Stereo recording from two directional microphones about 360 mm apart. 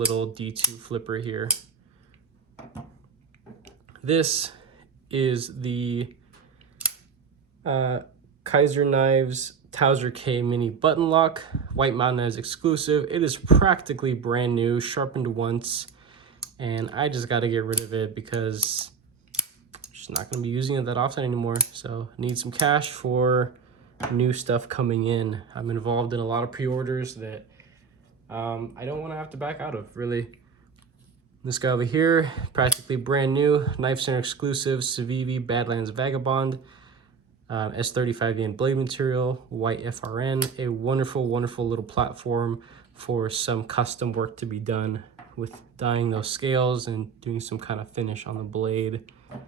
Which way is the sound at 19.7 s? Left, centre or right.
Centre.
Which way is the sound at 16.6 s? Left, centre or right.
Centre.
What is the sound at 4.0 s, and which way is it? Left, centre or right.
Speech, centre.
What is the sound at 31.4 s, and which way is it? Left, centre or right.
Speech, centre.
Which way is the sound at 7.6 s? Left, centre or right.
Right.